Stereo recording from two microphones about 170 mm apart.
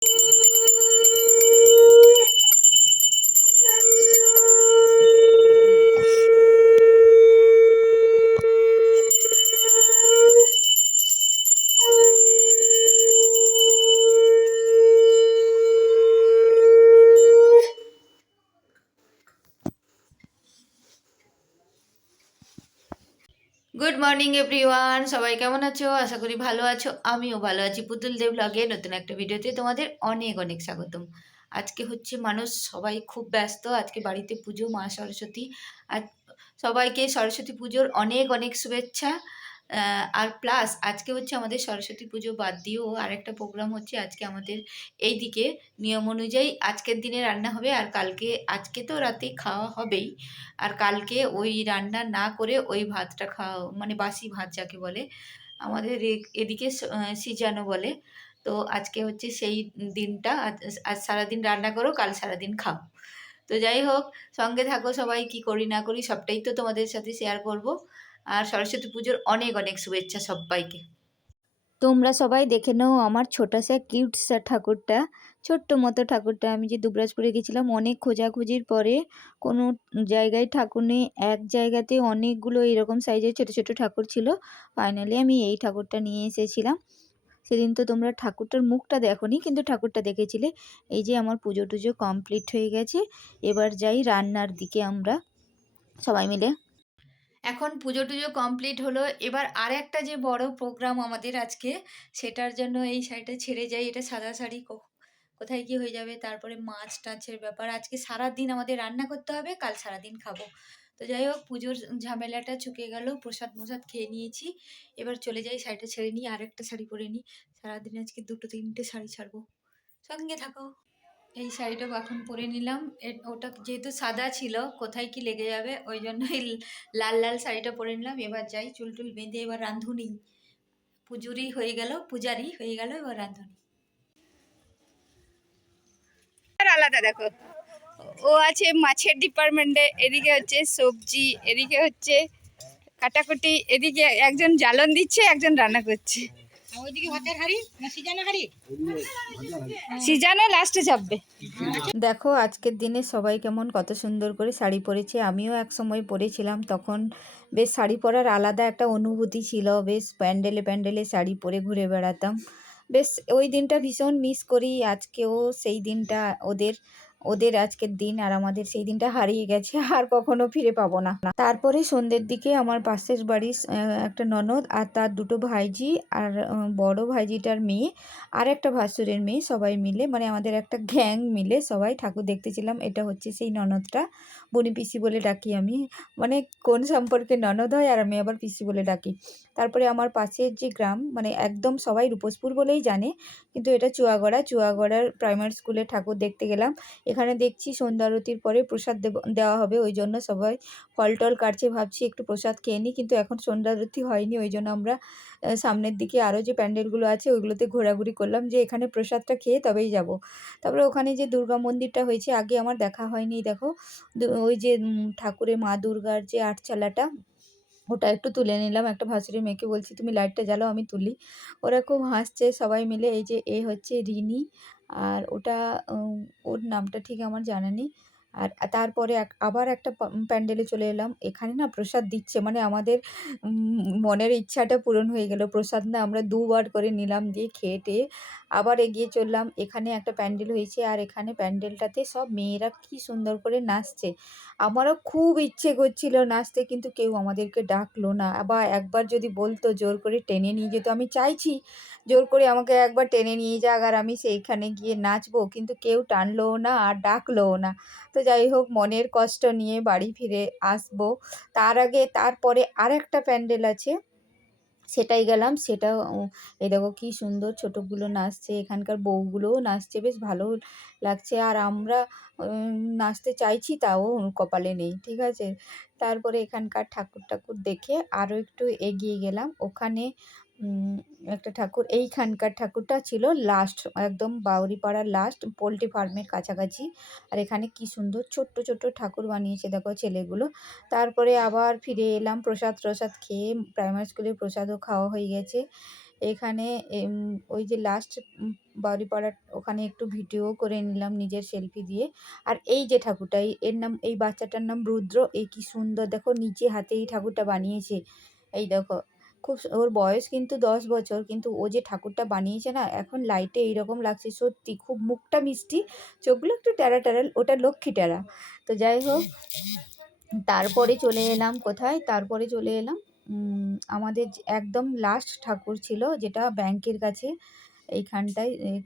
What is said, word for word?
Good morning everyone सबाई केमन आछो आशा करी भालो आछो आमिओ भालो आछि पुतुल देव ब्लगे नतुन एकटा भिडियोते तोमादेर अनेक अनेक स्वागतम। आज के होच्छे मानुष सबाई खूब व्यस्त आज के बाड़ीते पुजो मा सरस्वती आज सबाइके सरस्वती पुजोर अनेक अनेक शुभेच्छा और प्लस आज के होच्छे आमादेर सरस्वती पुजो बाद दिएओ आरेकटा प्रोग्राम होच्छे आज के आमादेर एई दिके नियम अनुयायी आजकेर दिने रान्ना होबे और कालके आज के तो राते खावा होबेई और कालके ओई रान्ना ना करे ओई भातटा खाओ माने बासी भात जाके बोले आमादेर एदिके सिजानो बोले। तो आज के होच्छे सेई दिनटा आज सारा दिन रान्ना करो काल सारा दिन खाओ। तो जाई होक संगे थाको सबाई कि करी ना करी सबटाई तो तोमादेर साथे शेयार करबो और सरस्वती पुजोर अनेक अनेक शुभेच्छा सबाइके। तोमरा सबाई देखे नाओ आमार छोटा सा किউট सा ठाकुरटा छोट्ट मतो ठाकुरटा आमी जे दुबराजपुरे गेछिलाम अनेक खोजाखुजिर परे कोनो जायगाय ठाकुर नेই एक जायगाते अनेकगुलो एरकम साइजेर छोटो छोटो ठाकुर छिलो फाइनाली आमी এই ठाकुरटा निये एसेছিলাম। সেদিন তো তোমরা ঠাকুরটার মুখটা দেখোনি কিন্তু ঠাকুরটা দেখেছিলে। এই যে আমার পুজো টুজো কমপ্লিট হয়ে গেছে এবার যাই রান্নার দিকে আমরা সবাই মিলে। এখন পুজো টুজো কমপ্লিট হলো এবার আর একটা যে বড় প্রোগ্রাম আমাদের আজকে সেটার জন্য এই শাড়িটা ছেড়ে যাই এটা সাদা শাড়ি কোথায় কি হয়ে যাবে তারপরে মাছ টাছের ব্যাপার আজকে সারা দিন আমাদের রান্না করতে হবে কাল সারা দিন খাবো। তো যাই হোক পুজোর ঝামেলাটা চুকে গেল প্রসাদ মোসাদ খেয়ে নিয়েছি এবার চলে যাই শাড়িটা ছেড়ে নিই আর একটা শাড়ি পরে নিই সারাদিন আজকে দুটো তিনটে শাড়ি ছাড়বো সঙ্গে থাকো। এই শাড়িটা এখন পরে নিলাম ওটা যেহেতু সাদা ছিল কোথায় কি লেগে যাবে ওই জন্য এই লাল লাল শাড়িটা পরে নিলাম। এবার যাই চুল টুল বেঁধে এবার রাঁধুনি পুজোরই হয়ে গেল পূজারি হয়ে গেল এবার রাঁধুনি আলাদা দেখো ও আছে মাছের ডিপার্টমেন্টে এদিকে হচ্ছে সবজি এদিকে হচ্ছে কাটাকুটি এদিকে একজন জ্বালন দিচ্ছে একজন রান্না করছে সিজানো লাস্টে চাপবে। দেখো আজকের দিনে সবাই কেমন কত সুন্দর করে শাড়ি পরেছে আমিও এক সময় পরেছিলাম তখন বেশ শাড়ি পরার আলাদা একটা অনুভূতি ছিল বেশ প্যান্ডেলে প্যান্ডেলে শাড়ি পরে ঘুরে বেড়াতাম বেশ ওই দিনটা ভীষণ মিস করি। আজকেও সেই দিনটা ওদের ওদের আজকের দিন আর আমাদের সেই দিনটা হারিয়ে গেছে আর কখনো ফিরে পাবো না। তারপরে সন্ধ্যের দিকে আমার পাশের বাড়ির একটা ননদ আর তার দুটো ভাইজি আর বড় ভাইজিটার মেয়ে আর একটা ভাসুরের মেয়ে সবাই মিলে মানে আমাদের একটা গ্যাং মিলে সবাই ঠাকুর দেখতেছিলাম। এটা হচ্ছে সেই ননদটা বুনি পিসি বলে ডাকি আমি, মানে কোন সম্পর্কে ননদ হয় আর আমি আবার পিসি বলে ডাকি। তারপরে আমার পাশের যে গ্রাম, মানে একদম সবাই রূপসপুর বলেই জানে, কিন্তু এটা চুয়াগড়া। চুয়াগড়ার প্রাইমারি স্কুলে ঠাকুর দেখতে গেলাম। এখানে দেখছি সন্ধ্যা আরতির পরে প্রসাদ দেওয়া হবে, ওই জন্য সবাই ফল টল কাটছে, ভাবছি একটু প্রসাদ খেয়ে নিই, কিন্তু এখন সন্ধ্যা আরতি হয়নি, ওই জন্য আমরা সামনের দিকে আরও যে প্যান্ডেলগুলো আছে ওইগুলোতে ঘোরাঘুরি করলাম, যে এখানে প্রসাদটা খেয়ে তবেই যাব। তারপরে ওখানে যে দুর্গা মন্দিরটা হয়েছে আগে আমার দেখা হয়নি, দেখো ওই যে ঠাকুরের মা দুর্গার যে আটচালাটা ওটা একটু তুলে নিলাম। একটা ভাসুরের মেয়েকে বলছি তুমি লাইটটা জ্বালাও আমি তুলি, ওরা খুব হাসছে সবাই মিলে। এই যে এ হচ্ছে রিনি, আর ওটা ওর নামটা ঠিক আমার জানা নেই। আর তারপরে আবার একটা প্যান্ডেলে চলে এলাম, এখানে না প্রসাদ দিচ্ছে, মানে আমাদের মনের ইচ্ছাটা পূরণ হয়ে গেল। প্রসাদ না আমরা দুবার করে নিলাম, দিয়ে খেয়ে টেয়ে আবার এগিয়ে চললাম। এখানে একটা প্যান্ডেল হয়েছে, আর এখানে প্যান্ডেলটাতে সব মেয়েরা কি সুন্দর করে নাচছে। আমারও খুব ইচ্ছে করছিল নাচতে, কিন্তু কেউ আমাদেরকে ডাকলো না। আবার একবার যদি বলতো জোর করে টেনে নিয়ে যেত, আমি চাইছি জোর করে আমাকে একবার টেনে নিয়ে যাক আর আমি সেইখানে গিয়ে নাচবো, কিন্তু কেউ টানলোও না আর ডাকলোও না। তো যাই হোক, মনের কষ্ট নিয়ে বাড়ি ফিরে আসবো। তার আগে তারপরে আর একটা প্যান্ডেল আছে, সেটাই গেলাম। সেটা এই দেখো কি সুন্দর ছোটোগুলো নাচছে, এখানকার বউগুলোও নাচছে, বেশ ভালো লাগছে। আর আমরা নাচতে চাইছি, তাও কপালে নেই, ঠিক আছে। তারপরে এখানকার ঠাকুর ঠাকুর দেখে আরও একটু এগিয়ে গেলাম। ওখানে একটা ঠাকুর, এইখানকার ঠাকুরটা ছিল লাস্ট, একদম বাউরিপাড়ার লাস্ট পোলট্রি ফার্মের কাছাকাছি। আর এখানে কি সুন্দর ছোট্ট ছোট্ট ঠাকুর বানিয়েছে দেখো ছেলেগুলো। তারপরে আবার ফিরে এলাম প্রসাদ প্রসাদ খেয়ে, প্রাইমারি স্কুলের প্রসাদও খাওয়া হয়ে গেছে। এখানে ওই যে লাস্ট বাউরিপাড়ার ওখানে একটু ভিডিও করে নিলাম নিজের সেলফি দিয়ে। আর এই যে ঠাকুরটা, এর নাম, এই বাচ্চাটার নাম রুদ্র। এই কি সুন্দর দেখো, নিচে হাতে এই ঠাকুরটা বানিয়েছে। এই দেখো খুব, ওর বয়স কিন্তু দশ বছর, কিন্তু ও যে ঠাকুরটা বানিয়েছে না, এখন লাইটে এইরকম লাগছে, সত্যি খুব মুখটা মিষ্টি, চোখগুলো একটু ট্যারা ট্যারা, ওটা লক্ষ্মী ট্যারা। তো যাই হোক, তারপরে চলে এলাম কোথায়, তারপরে চলে এলাম আমাদের একদম লাস্ট ঠাকুর ছিল যেটা ব্যাংকের কাছে, এইখানটায়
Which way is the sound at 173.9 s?
10° right (ahead or behind).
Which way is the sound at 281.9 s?
25° right (ahead or behind).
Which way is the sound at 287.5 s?
10° right (ahead or behind).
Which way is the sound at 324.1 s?
10° right (ahead or behind).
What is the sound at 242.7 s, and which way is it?
Speech, 35° right (ahead or behind).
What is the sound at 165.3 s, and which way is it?
Speech, 15° right (ahead or behind).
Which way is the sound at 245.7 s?
30° right (ahead or behind).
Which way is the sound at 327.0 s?
10° right (ahead or behind).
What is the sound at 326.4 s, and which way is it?
A woman's voice, 35° right (ahead or behind).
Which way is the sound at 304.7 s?
30° right (ahead or behind).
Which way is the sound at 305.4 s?
10° right (ahead or behind).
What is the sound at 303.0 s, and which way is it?
Speech, 30° right (ahead or behind).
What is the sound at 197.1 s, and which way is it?
A woman's voice, 10° left (ahead or behind).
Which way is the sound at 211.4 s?
30° right (ahead or behind).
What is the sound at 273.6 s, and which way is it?
A woman's voice, 10° right (ahead or behind).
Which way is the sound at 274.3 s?
30° right (ahead or behind).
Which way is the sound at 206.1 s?
30° right (ahead or behind).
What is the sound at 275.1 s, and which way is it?
A woman's voice, 30° right (ahead or behind).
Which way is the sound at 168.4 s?
10° right (ahead or behind).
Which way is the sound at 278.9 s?
5° right (ahead or behind).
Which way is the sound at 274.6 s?
5° right (ahead or behind).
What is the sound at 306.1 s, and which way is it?
A woman's voice, 30° right (ahead or behind).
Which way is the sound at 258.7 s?
30° right (ahead or behind).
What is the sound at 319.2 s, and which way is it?
Speech, 90° left.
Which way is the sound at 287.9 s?
30° right (ahead or behind).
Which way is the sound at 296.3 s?
25° right (ahead or behind).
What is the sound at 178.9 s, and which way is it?
Speech, 10° right (ahead or behind).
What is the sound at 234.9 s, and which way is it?
Speech, 35° right (ahead or behind).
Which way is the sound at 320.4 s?
5° right (ahead or behind).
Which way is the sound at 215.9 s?
30° right (ahead or behind).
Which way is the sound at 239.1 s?
30° right (ahead or behind).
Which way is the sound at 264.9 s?
30° right (ahead or behind).